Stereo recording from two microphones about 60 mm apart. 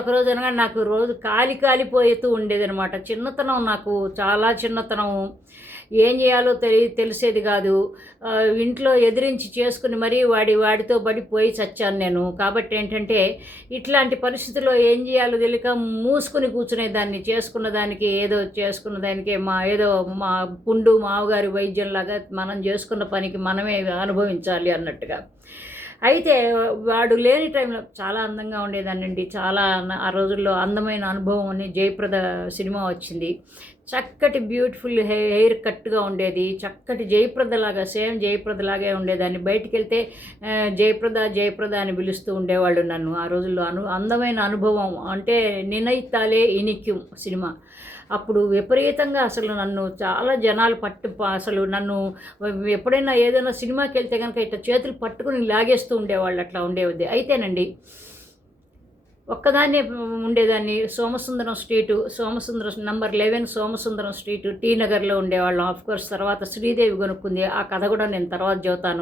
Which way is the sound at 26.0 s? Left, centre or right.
Right.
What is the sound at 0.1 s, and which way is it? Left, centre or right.
A woman's voice, right.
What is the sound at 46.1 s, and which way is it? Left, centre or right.
A woman's voice, right.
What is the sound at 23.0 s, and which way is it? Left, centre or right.
Speech, right.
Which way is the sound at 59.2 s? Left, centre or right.
Right.